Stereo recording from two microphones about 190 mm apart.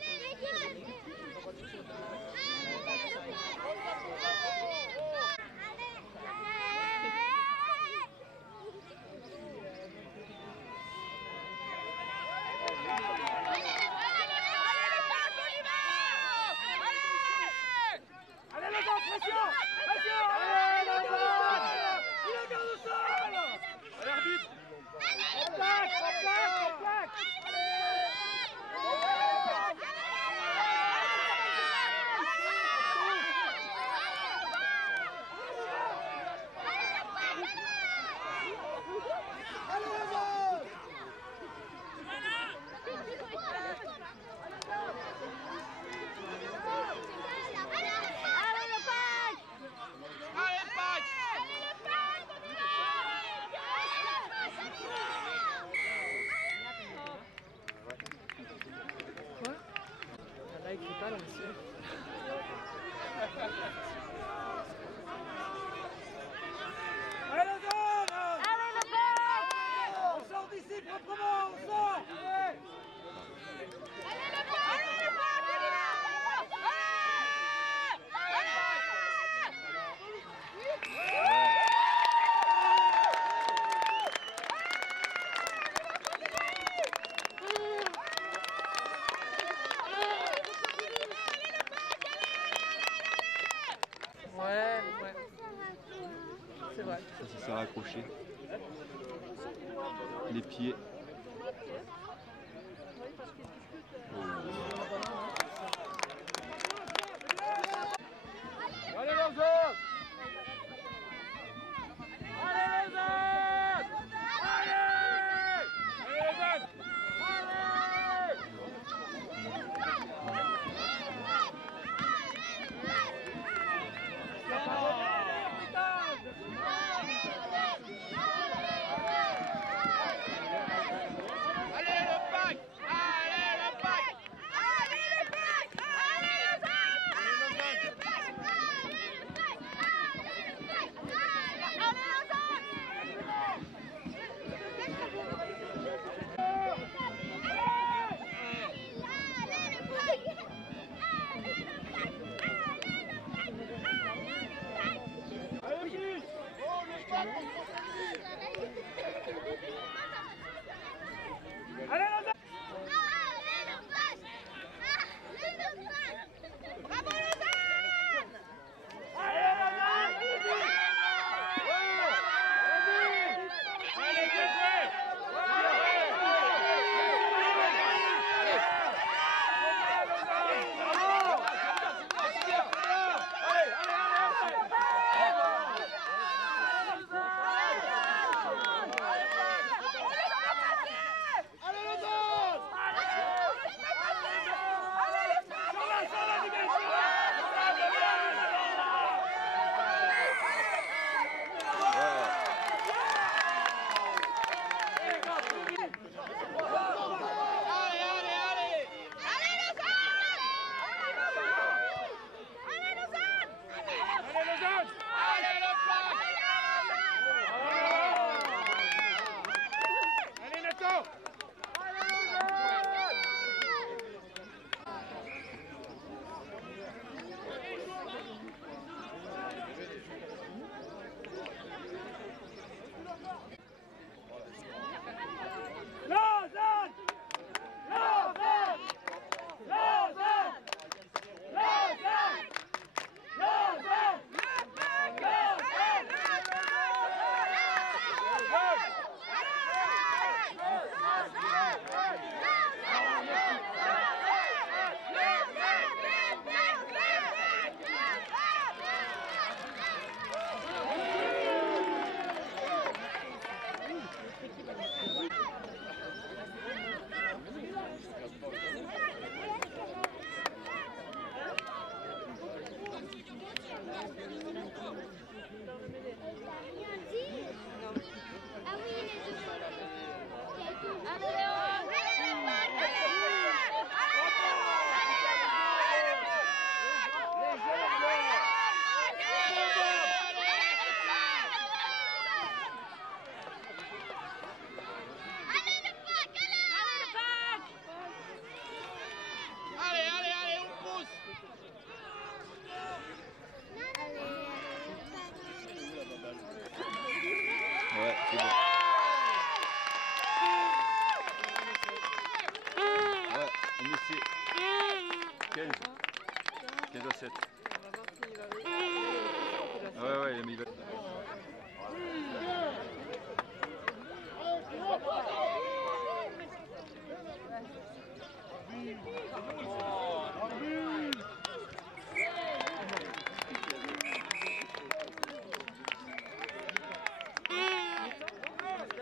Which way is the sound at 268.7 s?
5° right (ahead or behind).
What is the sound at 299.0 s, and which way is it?
Run, 5° right (ahead or behind).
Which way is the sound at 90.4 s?
Centre (ahead or behind).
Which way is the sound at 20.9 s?
5° left (ahead or behind).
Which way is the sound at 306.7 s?
Centre (ahead or behind).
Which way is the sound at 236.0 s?
10° left (ahead or behind).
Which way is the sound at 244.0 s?
10° left (ahead or behind).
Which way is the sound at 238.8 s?
5° left (ahead or behind).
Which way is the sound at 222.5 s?
10° right (ahead or behind).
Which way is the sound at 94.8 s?
25° left (ahead or behind).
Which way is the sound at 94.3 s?
5° left (ahead or behind).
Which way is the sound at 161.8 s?
10° left (ahead or behind).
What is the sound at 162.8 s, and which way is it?
Children playing, 5° right (ahead or behind).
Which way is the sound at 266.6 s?
5° right (ahead or behind).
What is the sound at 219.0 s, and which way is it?
Run, 5° right (ahead or behind).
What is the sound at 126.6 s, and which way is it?
Run, 5° right (ahead or behind).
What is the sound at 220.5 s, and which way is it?
Run, 5° left (ahead or behind).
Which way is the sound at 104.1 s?
Centre (ahead or behind).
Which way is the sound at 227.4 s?
Centre (ahead or behind).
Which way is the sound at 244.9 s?
5° right (ahead or behind).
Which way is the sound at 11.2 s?
5° left (ahead or behind).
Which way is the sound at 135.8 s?
5° right (ahead or behind).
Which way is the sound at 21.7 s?
5° right (ahead or behind).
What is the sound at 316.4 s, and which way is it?
Run, 5° right (ahead or behind).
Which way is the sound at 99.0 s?
Centre (ahead or behind).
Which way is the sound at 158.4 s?
5° right (ahead or behind).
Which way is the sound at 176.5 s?
5° right (ahead or behind).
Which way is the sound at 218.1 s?
5° left (ahead or behind).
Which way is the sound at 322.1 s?
Centre (ahead or behind).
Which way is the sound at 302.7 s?
Centre (ahead or behind).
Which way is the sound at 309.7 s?
5° right (ahead or behind).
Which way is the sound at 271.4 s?
5° right (ahead or behind).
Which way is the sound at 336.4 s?
5° right (ahead or behind).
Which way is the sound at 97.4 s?
Centre (ahead or behind).